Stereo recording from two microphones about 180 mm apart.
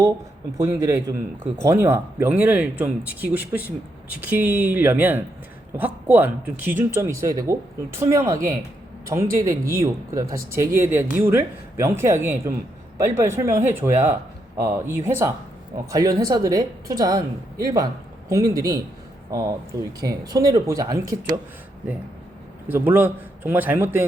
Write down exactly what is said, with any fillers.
본인들의 좀 그 권위와 명예를 좀 지키고 싶으시 지키려면 좀 확고한 좀 기준점이 있어야 되고 좀 투명하게 정제된 이유, 그다음 다시 재개에 대한 이유를 명쾌하게 좀 빨리빨리 설명해 줘야 어, 이 회사 어, 관련 회사들에 투자한 일반 국민들이 어, 또 이렇게 손해를 보지 않겠죠. 네. 그래서 물론 정말 잘못된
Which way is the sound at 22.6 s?
10° right (ahead or behind).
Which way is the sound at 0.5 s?
15° right (ahead or behind).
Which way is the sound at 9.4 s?
15° right (ahead or behind).